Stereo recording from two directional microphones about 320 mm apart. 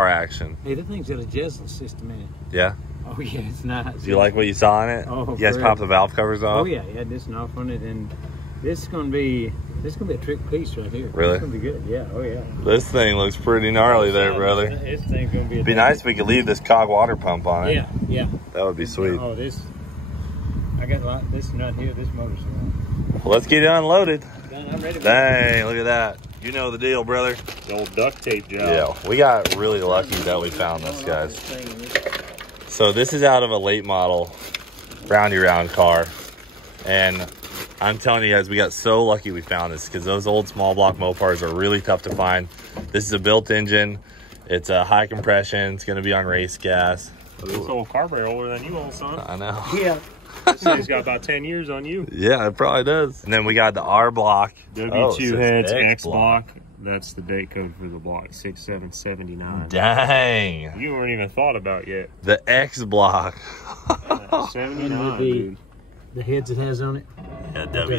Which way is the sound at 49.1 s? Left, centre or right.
Centre.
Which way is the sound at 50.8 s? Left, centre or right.
Right.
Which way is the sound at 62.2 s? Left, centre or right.
Centre.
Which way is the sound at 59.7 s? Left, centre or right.
Centre.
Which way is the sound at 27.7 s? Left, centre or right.
Right.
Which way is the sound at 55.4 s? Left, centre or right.
Right.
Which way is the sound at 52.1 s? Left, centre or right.
Centre.